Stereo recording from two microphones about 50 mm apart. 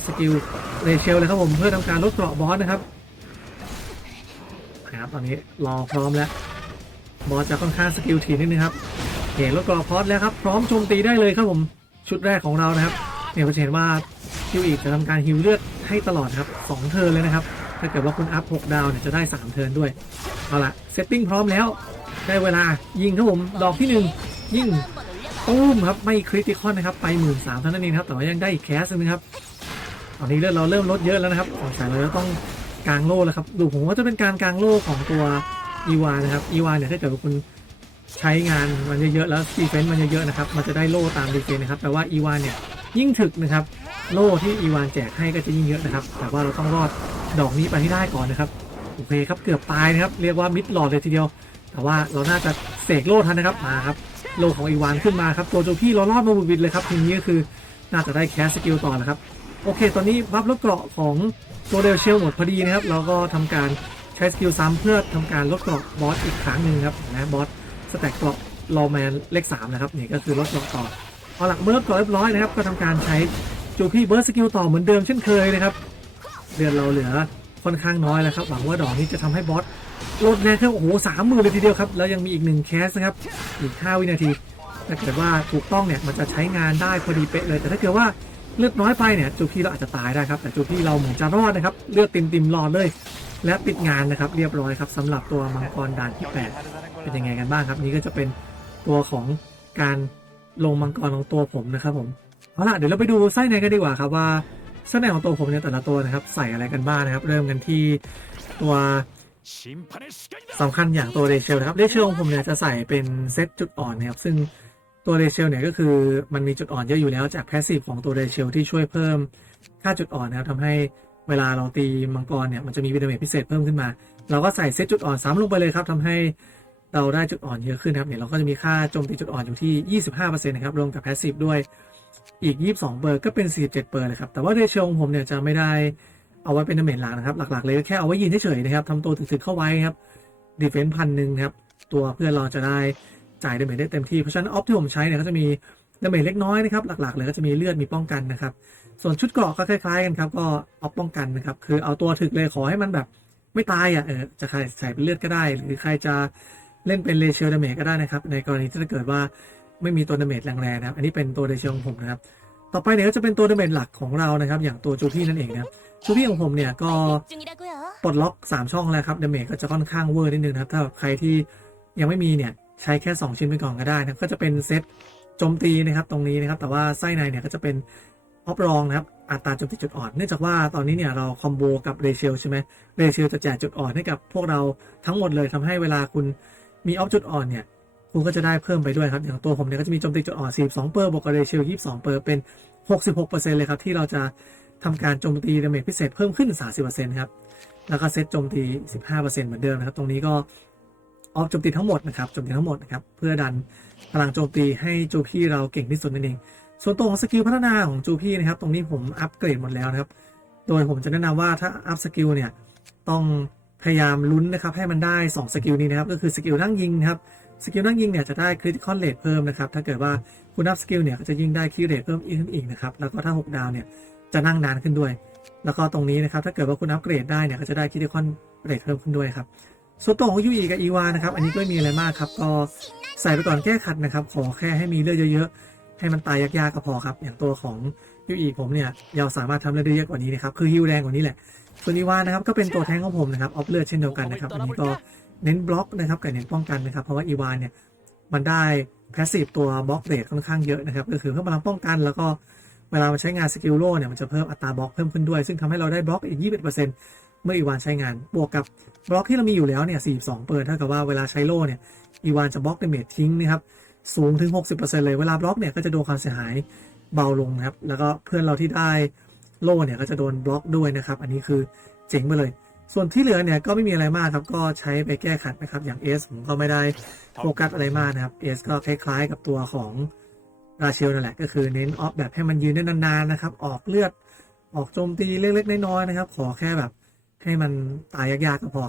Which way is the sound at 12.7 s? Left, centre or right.
Centre.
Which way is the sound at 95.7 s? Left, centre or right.
Right.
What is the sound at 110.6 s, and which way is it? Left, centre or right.
Speech, right.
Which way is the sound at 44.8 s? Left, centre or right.
Right.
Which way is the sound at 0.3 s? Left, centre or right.
Centre.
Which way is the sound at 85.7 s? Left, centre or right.
Right.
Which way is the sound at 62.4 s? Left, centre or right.
Right.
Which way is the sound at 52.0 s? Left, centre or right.
Centre.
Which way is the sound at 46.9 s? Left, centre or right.
Centre.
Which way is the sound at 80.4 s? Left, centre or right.
Right.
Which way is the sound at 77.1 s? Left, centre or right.
Right.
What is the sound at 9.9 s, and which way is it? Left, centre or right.
Speech, right.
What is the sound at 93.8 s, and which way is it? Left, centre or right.
Speech, right.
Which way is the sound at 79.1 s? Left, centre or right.
Right.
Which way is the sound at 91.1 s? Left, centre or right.
Right.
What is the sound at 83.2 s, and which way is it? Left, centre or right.
Speech, centre.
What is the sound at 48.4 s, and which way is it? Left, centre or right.
Speech, right.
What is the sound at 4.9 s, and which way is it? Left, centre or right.
Speech, right.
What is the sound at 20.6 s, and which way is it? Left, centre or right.
Speech, right.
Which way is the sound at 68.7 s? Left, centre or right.
Right.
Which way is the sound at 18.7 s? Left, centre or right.
Right.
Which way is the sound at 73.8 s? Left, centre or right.
Right.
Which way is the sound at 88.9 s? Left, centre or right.
Right.